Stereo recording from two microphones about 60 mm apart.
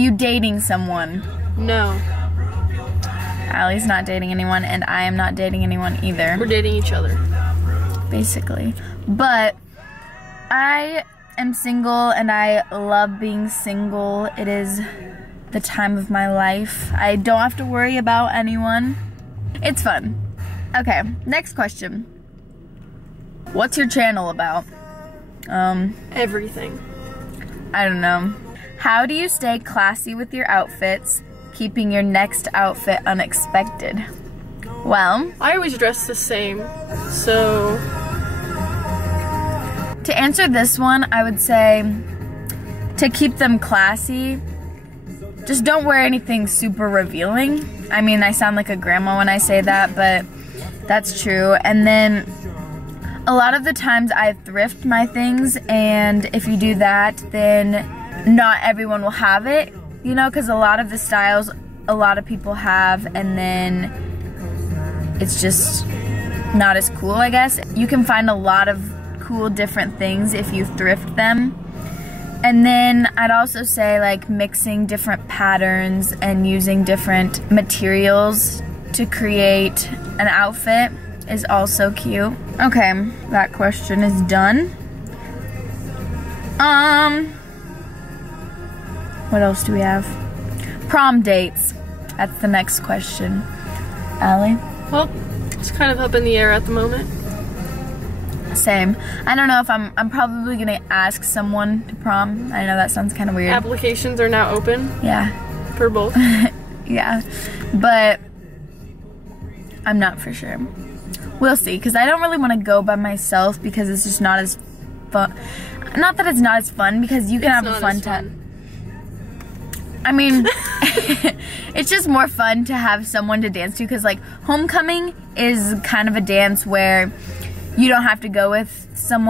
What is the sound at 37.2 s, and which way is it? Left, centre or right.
Music, right.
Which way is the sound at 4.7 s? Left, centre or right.
Centre.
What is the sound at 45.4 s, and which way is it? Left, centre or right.
Speech, centre.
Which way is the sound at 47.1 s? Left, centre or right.
Centre.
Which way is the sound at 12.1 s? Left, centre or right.
Centre.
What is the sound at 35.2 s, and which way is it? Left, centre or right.
Speech, right.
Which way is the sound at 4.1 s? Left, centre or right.
Centre.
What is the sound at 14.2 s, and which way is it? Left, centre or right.
A woman's voice, centre.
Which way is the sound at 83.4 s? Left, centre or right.
Centre.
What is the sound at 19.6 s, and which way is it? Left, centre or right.
A woman's voice, centre.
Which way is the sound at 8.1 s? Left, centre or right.
Centre.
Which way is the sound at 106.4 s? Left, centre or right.
Centre.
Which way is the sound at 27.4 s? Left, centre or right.
Centre.